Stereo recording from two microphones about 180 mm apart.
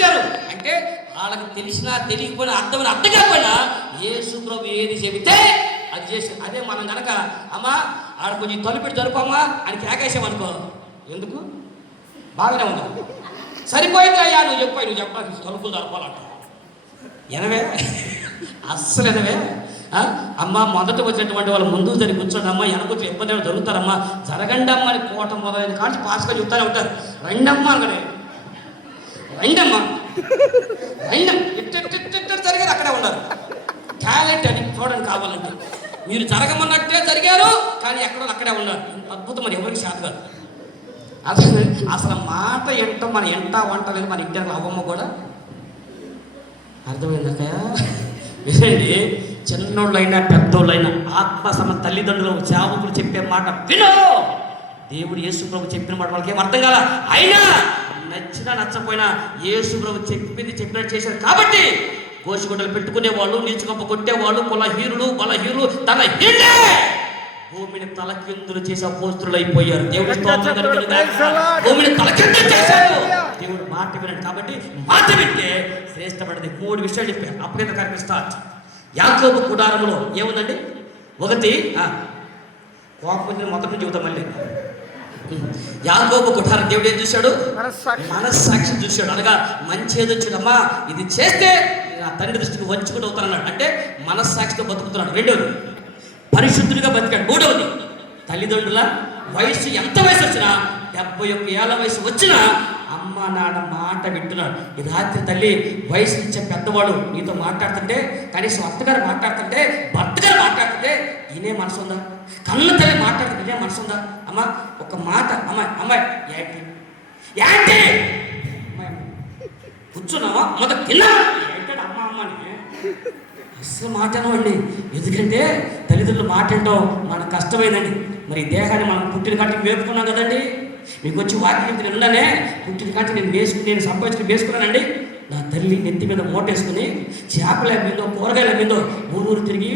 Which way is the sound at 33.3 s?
20° left (ahead or behind).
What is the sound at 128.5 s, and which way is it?
A man's voice, 30° right (ahead or behind).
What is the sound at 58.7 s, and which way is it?
A man's voice, 35° right (ahead or behind).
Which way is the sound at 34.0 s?
25° right (ahead or behind).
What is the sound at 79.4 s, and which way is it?
A man's voice, 40° right (ahead or behind).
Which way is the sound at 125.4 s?
30° right (ahead or behind).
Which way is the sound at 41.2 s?
25° right (ahead or behind).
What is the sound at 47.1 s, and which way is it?
A woman's voice, 25° right (ahead or behind).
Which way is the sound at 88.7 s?
35° right (ahead or behind).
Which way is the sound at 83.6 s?
40° right (ahead or behind).